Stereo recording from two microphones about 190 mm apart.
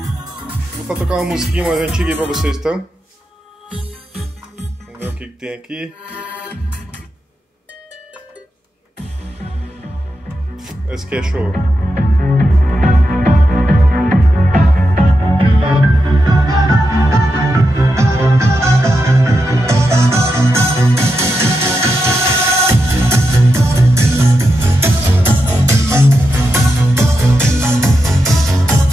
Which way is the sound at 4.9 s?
10° right (ahead or behind).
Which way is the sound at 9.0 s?
30° right (ahead or behind).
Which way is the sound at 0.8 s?
5° right (ahead or behind).